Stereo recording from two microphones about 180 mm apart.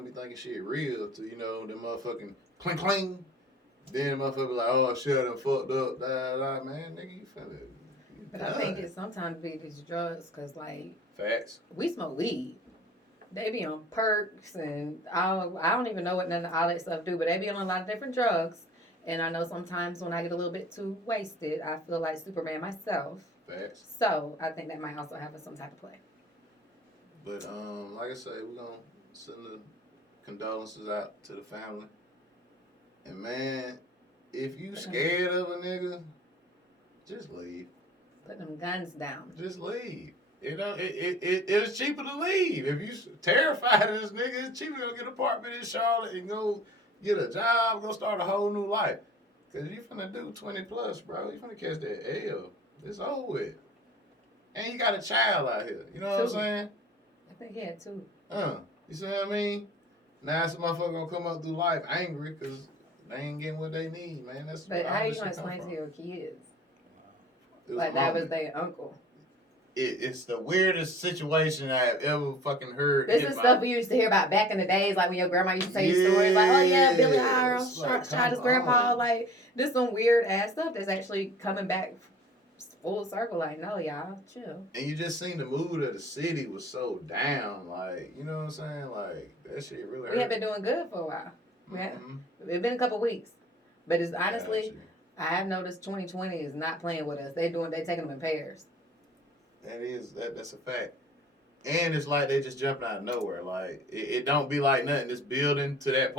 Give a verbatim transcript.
be thinking shit real to, you know, the motherfucking cling cling. Then the motherfucker like, oh shit, I done fucked up. Da, da, man, nigga, you finna. You but done. I think it sometimes be these drugs, cause like. Facts. We smoke weed. They be on perks and I don't, I don't even know what none of all that stuff do, but they be on a lot of different drugs. And I know sometimes when I get a little bit too wasted, I feel like Superman myself. Facts. So I think that might also have some type of play. But um, like I say, we're gonna send the condolences out to the family. And man, if you scared of a nigga, just leave. Put them guns down. Just leave. You know, it, it, it, it's cheaper to leave. If you terrified of this nigga, it's cheaper to go get an apartment in Charlotte and go get a job, go start a whole new life. Because you finna do twenty plus, bro. You finna catch that L. It's over with. And you got a child out here. You know what two. I'm saying? I think he had two. Uh, you see what I mean? Now some motherfucker gonna come up through life angry because they ain't getting what they need, man. That's but how you gonna explain to your kids? Like that was their uncle. It, it's the weirdest situation I've ever fucking heard. This is stuff we used to hear about back in the days, like when your grandma used to tell you yeah, stories, like, oh yeah, Billy Hire like, shot his grandpa. Like, this some weird ass stuff that's actually coming back full circle. Like, no, y'all, chill. And you just seen the mood of the city was so down. Like, you know what I'm saying? Like, that shit really hurt. We have been doing good for a while. Mm-hmm. It's been a couple weeks. But it's honestly, yeah, I have noticed twenty twenty is not playing with us. They doing, they taking them in pairs. That is, that that's a fact. And it's like they just jumping out of nowhere. Like, it, it don't be like nothing. It's building to that point.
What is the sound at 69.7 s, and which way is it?
Speech, 20° right (ahead or behind).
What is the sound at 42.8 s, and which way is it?
Speech, 20° right (ahead or behind).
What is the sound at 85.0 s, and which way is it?
Speech, 20° right (ahead or behind).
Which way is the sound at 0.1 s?
20° right (ahead or behind).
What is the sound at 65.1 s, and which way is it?
Speech, 20° right (ahead or behind).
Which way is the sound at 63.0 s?
20° right (ahead or behind).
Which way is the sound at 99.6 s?
15° right (ahead or behind).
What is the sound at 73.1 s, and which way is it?
Speech, 15° left (ahead or behind).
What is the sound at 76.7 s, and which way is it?
Speech, 15° left (ahead or behind).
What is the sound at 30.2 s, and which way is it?
Speech, 20° right (ahead or behind).